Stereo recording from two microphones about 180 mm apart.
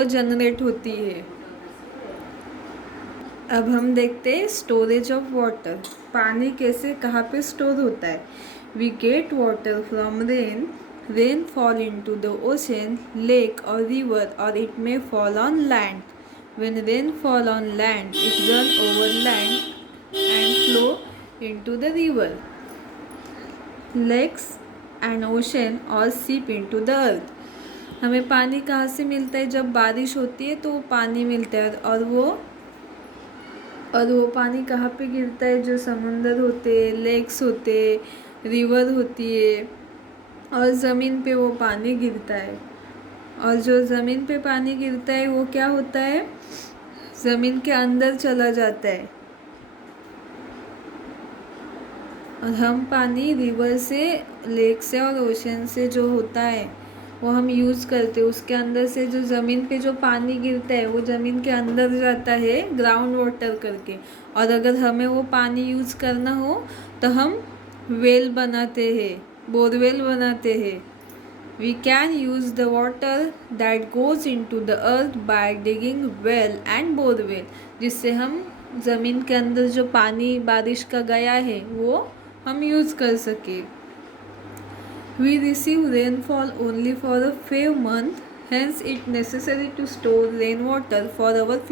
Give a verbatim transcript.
Generate होती है। अब हम देखते हैं स्टोरेज ऑफ वाटर। पानी कैसे कहाँ पे स्टोर होता है। We get water from rain, rain fall into the ocean, lake और रिवर, और it may fall on land. When rain fall on land it run over land and flow into the river, lakes and ocean और सीप into the earth. हमें पानी कहाँ से मिलता है। जब बारिश होती है तो पानी मिलता है, और वो और वो पानी कहाँ पे गिरता है। जो समुंदर होते, लेक्स होते, रिवर होती है, और ज़मीन पे वो पानी गिरता है। और जो ज़मीन पे पानी गिरता है वो क्या होता है, ज़मीन के अंदर चला जाता है। और हम पानी रिवर से, लेक से और ओशन से जो होता है वो हम यूज़ करते हैं। उसके अंदर से जो ज़मीन पे जो पानी गिरता है वो ज़मीन के अंदर जाता है ग्राउंड वाटर करके। और अगर हमें वो पानी यूज़ करना हो तो हम वेल बनाते हैं, बोरवेल बनाते हैं। We can use the water that goes into the earth by digging well and borewell, जिससे हम ज़मीन के अंदर जो पानी बारिश का गया है वो हम यूज़ कर सके। We receive rainfall only for a few months, hence it necessary to store rainwater for our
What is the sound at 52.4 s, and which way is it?
A woman's voice, 55° right (ahead or behind).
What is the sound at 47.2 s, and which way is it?
A woman's voice, 60° right (ahead or behind).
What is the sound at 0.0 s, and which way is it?
Speech, 60° right (ahead or behind).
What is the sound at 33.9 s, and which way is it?
A woman's voice, 60° right (ahead or behind).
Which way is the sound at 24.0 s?
65° right (ahead or behind).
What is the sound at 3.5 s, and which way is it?
A woman's voice, 60° right (ahead or behind).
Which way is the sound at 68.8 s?
65° right (ahead or behind).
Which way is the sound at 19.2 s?
60° right (ahead or behind).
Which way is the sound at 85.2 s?
65° right (ahead or behind).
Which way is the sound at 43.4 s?
70° right (ahead or behind).